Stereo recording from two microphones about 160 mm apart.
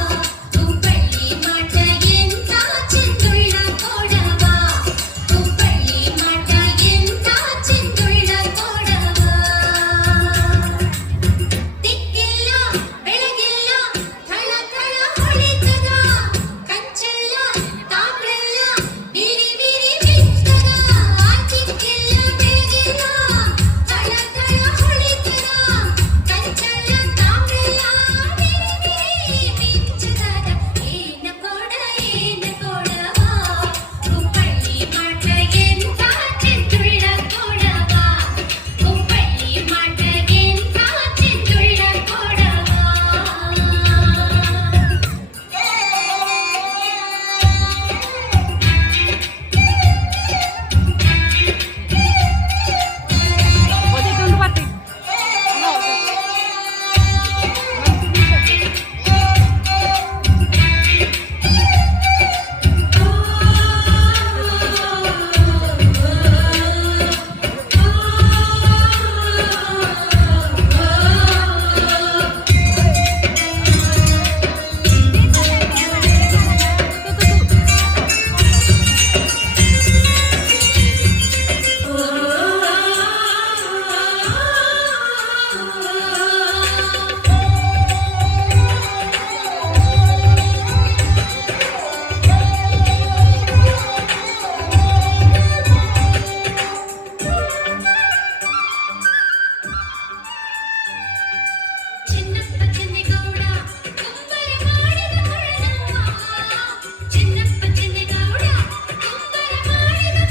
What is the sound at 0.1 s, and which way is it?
Music, 15° left (ahead or behind).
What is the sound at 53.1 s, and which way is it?
Music, 10° left (ahead or behind).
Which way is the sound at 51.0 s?
15° left (ahead or behind).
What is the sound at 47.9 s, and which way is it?
Music, 10° left (ahead or behind).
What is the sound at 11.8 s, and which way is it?
Music, 15° left (ahead or behind).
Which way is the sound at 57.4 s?
10° left (ahead or behind).